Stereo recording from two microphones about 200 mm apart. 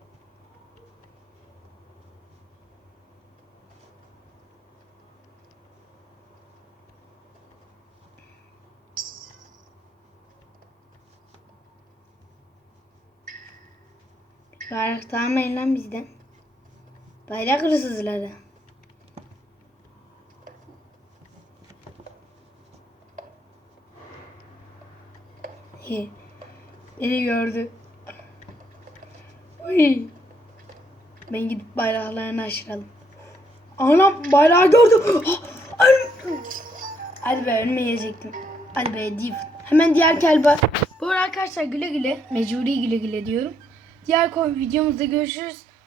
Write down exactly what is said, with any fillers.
Bayrak tamamen lan bizden. Bayrak hırsızları. He. Beni gördü. Uy. Ben gidip bayraklarını aşıralım. Anam bayrağı gördüm. Hadi be ölmeyecektim. Hadi be div. Hemen diğer kelba. Bu arada arkadaşlar güle güle. Mecburi güle güle diyorum. Diğer videomuzda görüşürüz.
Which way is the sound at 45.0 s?
10° left (ahead or behind).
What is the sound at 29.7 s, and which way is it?
Speech, 10° left (ahead or behind).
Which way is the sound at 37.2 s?
10° left (ahead or behind).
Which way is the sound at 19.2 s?
30° right (ahead or behind).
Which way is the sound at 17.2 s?
10° left (ahead or behind).